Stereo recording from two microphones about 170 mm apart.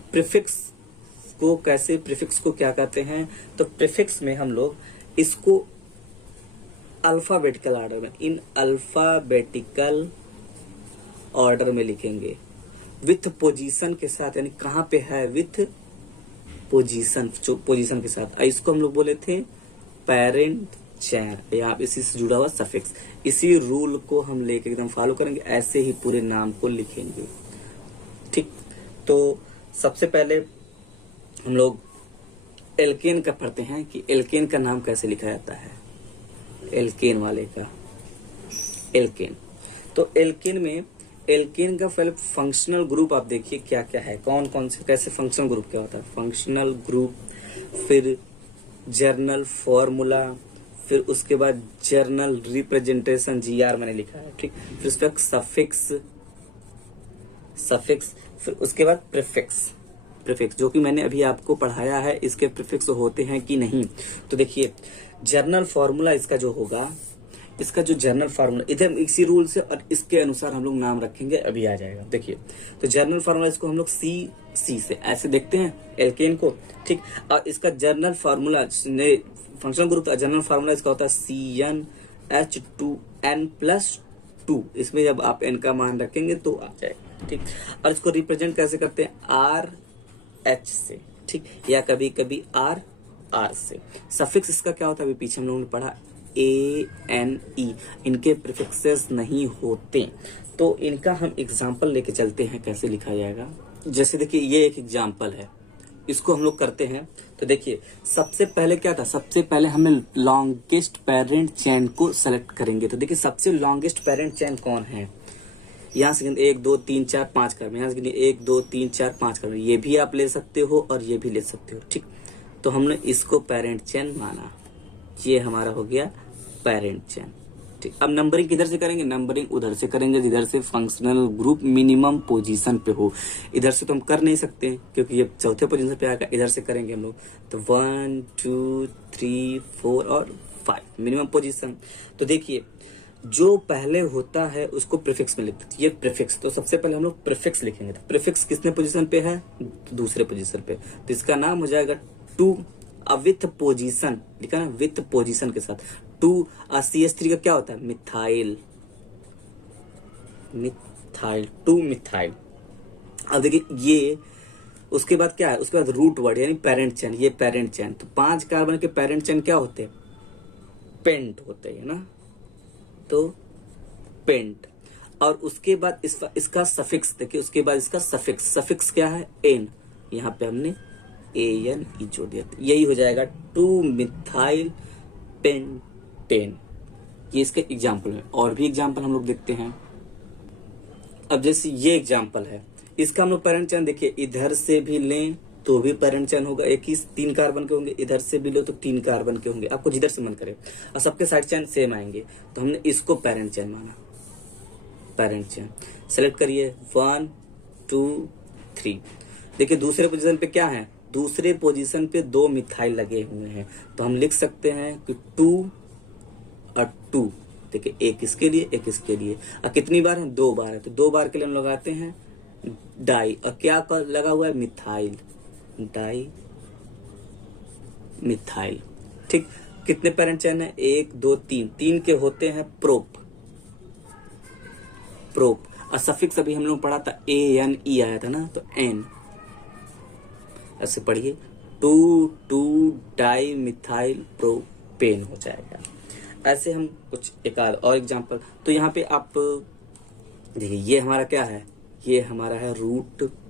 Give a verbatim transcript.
Prefix को कैसे, prefix को क्या कहते हैं, तो प्रीफिक्स में हम लोग इसको अल्फाबेटिकल ऑर्डर में, इन अल्फाबेटिकल ऑर्डर में लिखेंगे विथ पोजीशन के साथ, यानी कहाँ पे है, विथ पोजीशन, पोजीशन के साथ। इसको हम लोग बोले थे पेरेंट चैन, या इसी से जुड़ा हुआ सफिक्स। इसी रूल को हम लेके एकदम फॉलो करेंगे, ऐसे ही पूरे नाम को लिखेंगे। ठीक, तो सबसे पहले हम लोग एल्केन का पढ़ते हैं कि एल्केन का नाम कैसे लिखा जाता है। एल्केन वाले का एल्केन, तो एल्केन में एल्केन का पहले फंक्शनल ग्रुप आप देखिए क्या क्या है, कौन कौन से कैसे फंक्शनल ग्रुप क्या होता है। फंक्शनल ग्रुप, फिर जर्नल फॉर्मूला, फिर उसके बाद जर्नल रिप्रेजेंटेशन, जी आर मैंने लिखा है। ठीक, फिर उसके बाद सफिक्स सफिक्स फिर उसके बाद प्रीफिक्स प्रीफिक्स जो कि मैंने अभी आपको पढ़ाया है, इसके प्रीफिक्स होते हैं कि नहीं। तो देखिए जर्नल फॉर्मूला इसका जो होगा, इसका जो जर्नल फार्मूला इधर इसी रूल से और इसके अनुसार हम लोग नाम रखेंगे, अभी आ जाएगा। देखिए तो जर्नल फार्मूला इसको हम लोग सी सी से ऐसे देखते हैं एल्केन को। ठीक, और इसका जर्नल फार्मूला फंक्शनल ग्रुप का जर्नल फार्मूला इसका होता है C N H two N plus two. इसमें जब आप एन का मान रखेंगे तो आ जाएगा। ठीक, और इसको रिप्रेजेंट कैसे करते हैं, आर एच से। ठीक, या कभी कभी आर आर से। सफिक्स इसका क्या होता है, अभी पीछे हम लोगों ने पढ़ा, ए एन ई, इनके प्रीफिक्सेस नहीं होते। तो इनका हम एग्जाम्पल लेके चलते हैं कैसे लिखा जाएगा। जैसे देखिए ये एक एग्जाम्पल है, इसको हम लोग करते हैं। तो देखिए सबसे पहले क्या था, सबसे पहले हमें लॉन्गेस्ट पेरेंट चेन को सेलेक्ट करेंगे। तो देखिए सबसे लॉन्गेस्ट पेरेंट चेन कौन है, यहाँ से एक दो तीन चार पांच कर्म, यहाँ से एक दो तीन चार पांच कर्म, ये भी आप ले सकते हो और ये भी ले सकते हो। ठीक, तो हमने इसको पेरेंट चेन माना, ये हमारा हो गया पेरेंट चेन। ठीक, अब नंबरिंग किधर से करेंगे, नंबरिंग उधर से करेंगे जिधर से फंक्शनल ग्रुप मिनिमम पोजीशन पे हो। इधर से तो हम कर नहीं सकते क्योंकि ये चौथे पोजीशन पे आएगा, इधर से करेंगे हम लोग। तो वन टू थ्री फोर और फाइव मिनिमम पोजीशन। तो देखिए जो पहले होता है उसको प्रीफिक्स में लिखते हैं, ये प्रीफिक्स। तो सबसे पहले हम लोग प्रीफिक्स लिखेंगे। तो प्रीफिक्स किसने पोजीशन पे है, दूसरे पोजीशन पे, तो इसका नाम हो जाएगा टू। अब विथ पोजीशन लिखा ना, विथ पोजीशन के साथ। टू सी एच थ्री का क्या होता है, मिथाइल मिथाइल टू मिथाइल। अब देखिए ये उसके बाद क्या है, उसके बाद रूट वर्ड यानी पेरेंट चेन, ये पेरेंट चेन। तो पांच कार्बन के पेरेंट चेन क्या होते हैं, पेंट होते हैं ना, तो पेंट। और उसके बाद इस, इसका सफिक्स देखिए, उसके बाद इसका सफिक्स, सफिक्स क्या है, एन, यहाँ पे हमने ए एन ई जोड़ दिया, यही हो जाएगा टू मिथाइल पेंटेन। ये इसके एग्जाम्पल है। और भी एग्जाम्पल हम लोग देखते हैं। अब जैसे ये एग्जाम्पल है, इसका हम लोग पेरेंट चेन देखिए, इधर से भी लें तो भी पेरेंट चेन होगा, एक ही तीन कार्बन के होंगे, इधर से भी लो तो तीन कार्बन के होंगे, आपको जिधर से मन करे, और सबके साइड चेन सेम आएंगे। तो हमने इसको पेरेंट चेन माना, पेरेंट चेन। सेलेक्ट करिए वन टू थ्री। देखिए दूसरे पोजीशन पे क्या है, दूसरे पोजीशन पे दो मिथाइल लगे हुए हैं, तो हम लिख सकते हैं कि टू और टू। देखिए एक इसके लिए एक इसके लिए, और कितनी बार है, दो बार है, तो दो बार के लिए हम लगाते हैं डाई। और क्या लगा हुआ है, मिथाइल, डाई मिथाइल। ठीक, कितने पेरेंट चेन है, एक दो तीन, तीन के होते हैं प्रोप प्रोप। और सफिक्स अभी हम लोग पढ़ा था, ए एन ई आया था ना, तो एन ऐसे पढ़िए, to to di methyl propane हो जाएगा। ऐसे हम कुछ एक आध और एग्जांपल। तो यहाँ पे आप देखिए, ये हमारा क्या है, ये हमारा है रूट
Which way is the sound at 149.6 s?
55° right (ahead or behind).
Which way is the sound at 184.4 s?
40° right (ahead or behind).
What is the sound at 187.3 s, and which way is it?
Speech, 40° right (ahead or behind).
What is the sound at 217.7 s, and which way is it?
Speech, 45° right (ahead or behind).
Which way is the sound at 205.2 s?
50° right (ahead or behind).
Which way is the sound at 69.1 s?
50° right (ahead or behind).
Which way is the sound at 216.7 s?
50° right (ahead or behind).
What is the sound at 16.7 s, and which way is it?
Speech, 50° right (ahead or behind).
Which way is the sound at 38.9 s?
45° right (ahead or behind).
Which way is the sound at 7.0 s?
45° right (ahead or behind).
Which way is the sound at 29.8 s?
40° right (ahead or behind).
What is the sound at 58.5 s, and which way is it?
Speech, 50° right (ahead or behind).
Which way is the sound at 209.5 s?
45° right (ahead or behind).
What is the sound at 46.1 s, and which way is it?
Speech, 50° right (ahead or behind).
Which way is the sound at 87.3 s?
35° right (ahead or behind).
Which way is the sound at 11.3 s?
45° right (ahead or behind).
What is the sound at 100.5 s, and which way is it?
Speech, 50° right (ahead or behind).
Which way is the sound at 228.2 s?
40° right (ahead or behind).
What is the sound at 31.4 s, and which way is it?
Speech, 50° right (ahead or behind).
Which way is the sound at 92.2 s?
40° right (ahead or behind).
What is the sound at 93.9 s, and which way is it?
Speech, 45° right (ahead or behind).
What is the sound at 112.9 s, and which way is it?
Speech, 50° right (ahead or behind).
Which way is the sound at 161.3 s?
45° right (ahead or behind).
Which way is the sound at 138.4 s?
45° right (ahead or behind).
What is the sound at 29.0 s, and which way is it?
Speech, 55° right (ahead or behind).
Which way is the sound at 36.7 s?
45° right (ahead or behind).